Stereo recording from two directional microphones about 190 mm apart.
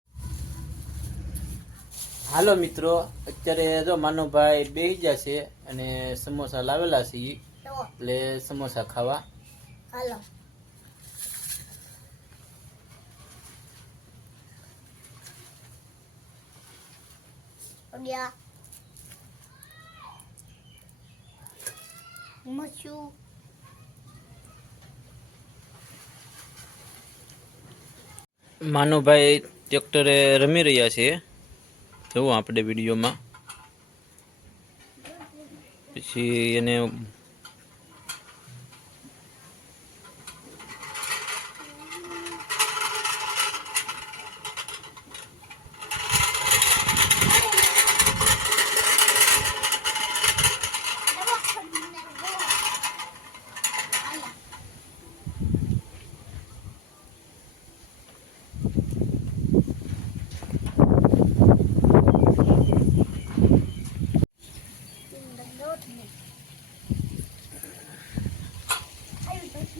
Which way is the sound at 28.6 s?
Centre (ahead or behind).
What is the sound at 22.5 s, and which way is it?
A child's voice, 10° left (ahead or behind).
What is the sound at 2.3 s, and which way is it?
Speech, 15° right (ahead or behind).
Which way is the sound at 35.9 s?
Centre (ahead or behind).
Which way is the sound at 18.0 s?
5° left (ahead or behind).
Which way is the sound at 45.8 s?
35° right (ahead or behind).